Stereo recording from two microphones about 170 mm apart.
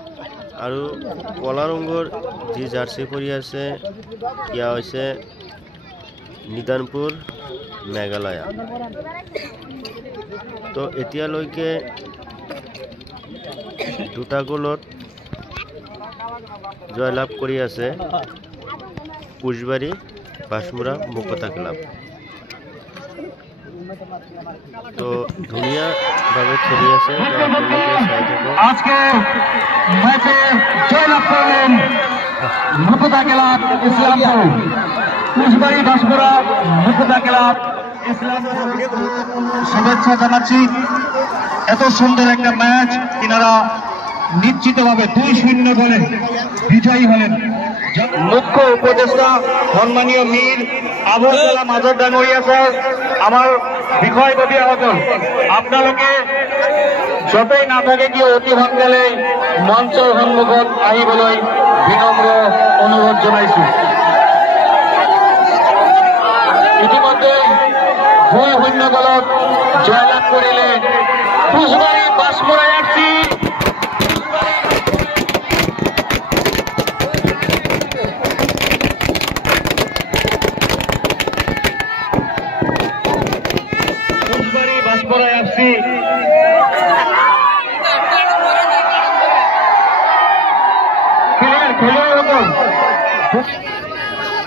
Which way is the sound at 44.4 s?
40° right (ahead or behind).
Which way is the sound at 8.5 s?
15° left (ahead or behind).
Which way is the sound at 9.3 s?
60° left (ahead or behind).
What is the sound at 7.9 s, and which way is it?
Speech, centre (ahead or behind).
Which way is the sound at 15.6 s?
35° left (ahead or behind).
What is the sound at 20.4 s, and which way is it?
Speech, centre (ahead or behind).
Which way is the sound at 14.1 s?
Centre (ahead or behind).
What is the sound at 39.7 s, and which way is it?
A man's voice, 5° right (ahead or behind).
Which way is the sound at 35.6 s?
15° right (ahead or behind).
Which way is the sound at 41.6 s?
5° left (ahead or behind).